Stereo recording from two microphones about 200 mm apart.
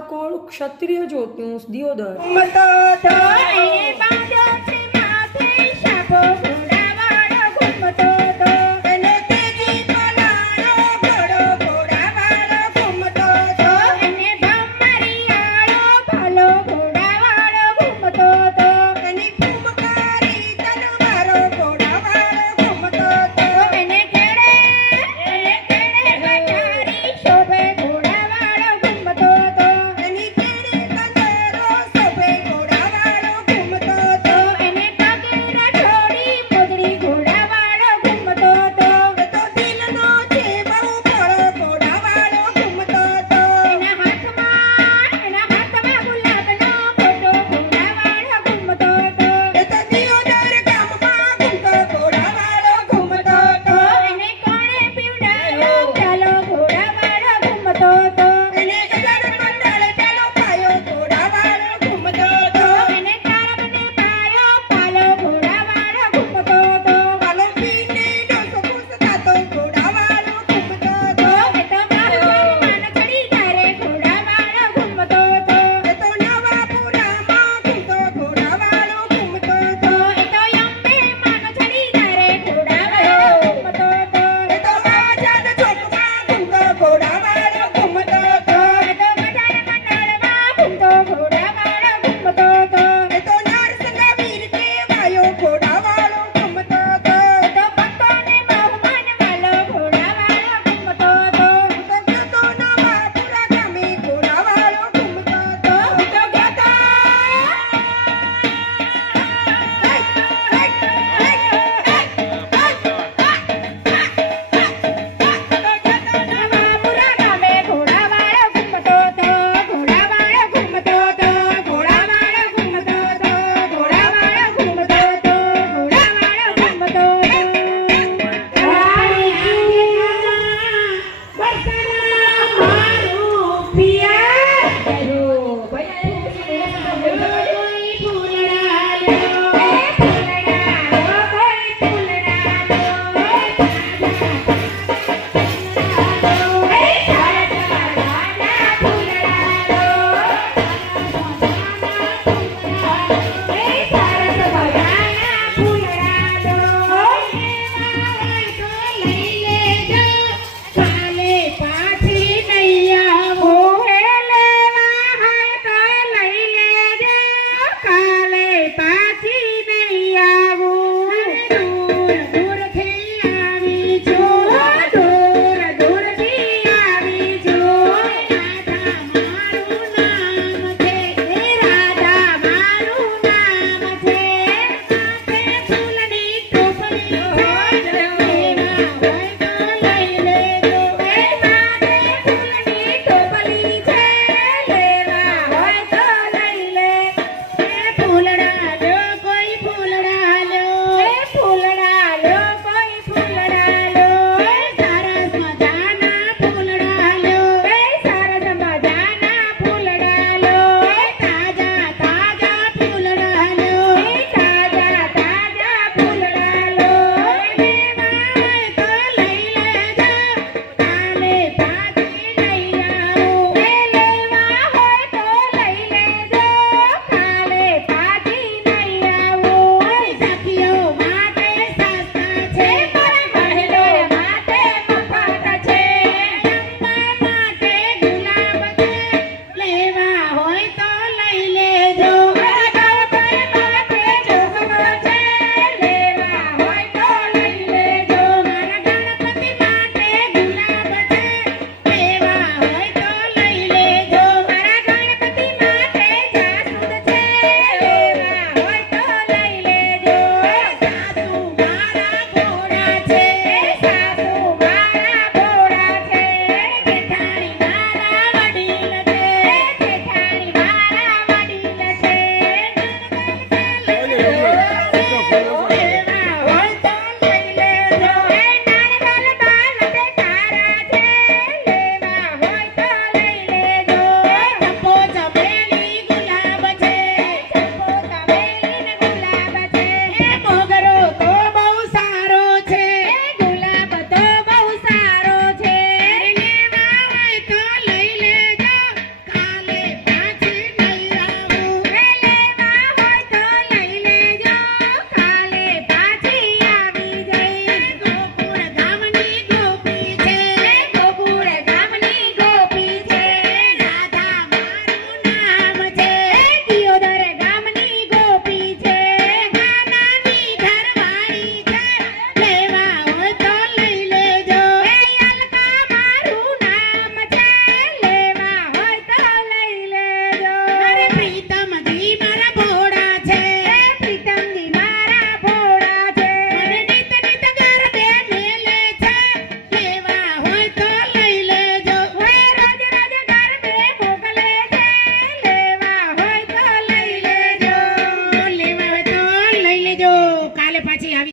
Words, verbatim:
કોણ ક્ષત્રિય જ્યોતનું દિયોદર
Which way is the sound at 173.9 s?
65° left (ahead or behind).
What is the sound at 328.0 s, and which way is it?
Music, 65° left (ahead or behind).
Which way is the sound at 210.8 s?
65° left (ahead or behind).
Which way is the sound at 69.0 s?
70° left (ahead or behind).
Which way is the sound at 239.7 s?
65° left (ahead or behind).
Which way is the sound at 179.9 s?
65° left (ahead or behind).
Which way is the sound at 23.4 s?
65° left (ahead or behind).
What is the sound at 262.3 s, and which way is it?
Music, 60° left (ahead or behind).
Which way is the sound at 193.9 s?
65° left (ahead or behind).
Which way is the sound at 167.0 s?
60° left (ahead or behind).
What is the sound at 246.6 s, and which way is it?
Music, 60° left (ahead or behind).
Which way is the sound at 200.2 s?
65° left (ahead or behind).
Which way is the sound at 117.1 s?
65° left (ahead or behind).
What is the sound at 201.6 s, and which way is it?
Music, 65° left (ahead or behind).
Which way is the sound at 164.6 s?
55° left (ahead or behind).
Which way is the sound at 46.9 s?
65° left (ahead or behind).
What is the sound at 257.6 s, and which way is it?
Music, 65° left (ahead or behind).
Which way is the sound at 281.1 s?
65° left (ahead or behind).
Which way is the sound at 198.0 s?
65° left (ahead or behind).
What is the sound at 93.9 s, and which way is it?
Music, 70° left (ahead or behind).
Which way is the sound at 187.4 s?
65° left (ahead or behind).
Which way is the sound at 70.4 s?
70° left (ahead or behind).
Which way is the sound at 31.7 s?
70° left (ahead or behind).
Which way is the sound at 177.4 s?
65° left (ahead or behind).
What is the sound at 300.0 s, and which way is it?
Music, 60° left (ahead or behind).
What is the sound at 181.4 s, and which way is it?
Music, 65° left (ahead or behind).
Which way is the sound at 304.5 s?
65° left (ahead or behind).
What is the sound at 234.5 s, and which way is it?
Music, 65° left (ahead or behind).